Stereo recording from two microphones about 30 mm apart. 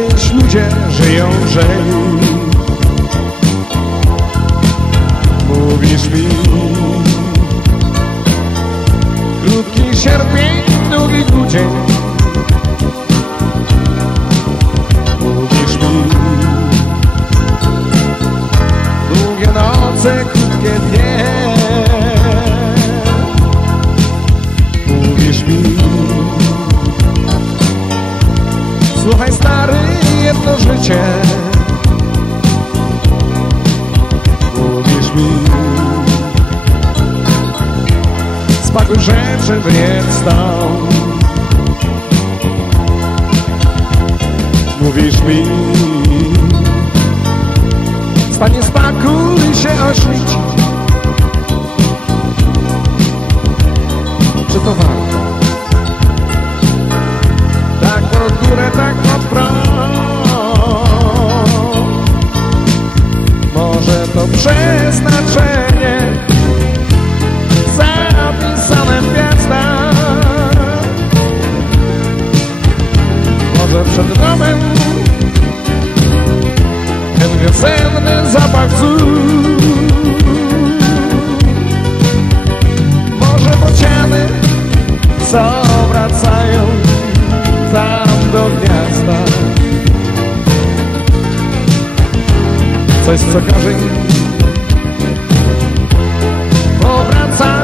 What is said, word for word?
Ludzie żyją, żyli. Mówisz mi, krótki sierpień, długi grudzień. Mówisz mi, długie noce, krótkie dnie. Mówisz mi, słuchaj stary, jedno życie. Mówisz mi, spakuj rzeczy w Redstone. Mówisz mi, stanie spakuj się oświć. Czy to warto? Tak pod górę, tak pod prąd. Może to przeznaczenie zapisane w gwiazdach. Może przed domem ten wiosenny zapach cud. Może bociany, co wracają tam do gniazda. Coś, co każe im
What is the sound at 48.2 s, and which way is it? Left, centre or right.
Music, left.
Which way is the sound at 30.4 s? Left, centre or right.
Left.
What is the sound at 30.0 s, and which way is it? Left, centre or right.
Music, left.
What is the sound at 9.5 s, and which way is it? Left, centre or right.
Music, left.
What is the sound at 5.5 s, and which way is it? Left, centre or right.
Music, left.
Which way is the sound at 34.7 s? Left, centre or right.
Left.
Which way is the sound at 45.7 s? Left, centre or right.
Left.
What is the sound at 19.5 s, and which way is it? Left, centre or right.
Music, left.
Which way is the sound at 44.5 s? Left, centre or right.
Left.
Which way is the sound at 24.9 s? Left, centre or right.
Left.